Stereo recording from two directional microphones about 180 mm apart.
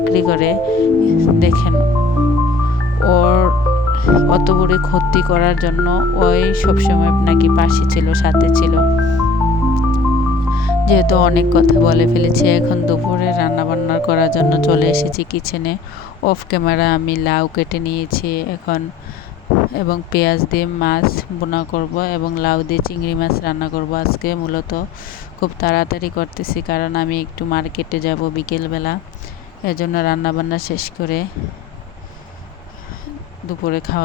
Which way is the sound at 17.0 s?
60° left (ahead or behind).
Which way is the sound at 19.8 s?
55° left (ahead or behind).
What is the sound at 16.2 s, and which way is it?
Speech, 60° left (ahead or behind).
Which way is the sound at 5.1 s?
60° left (ahead or behind).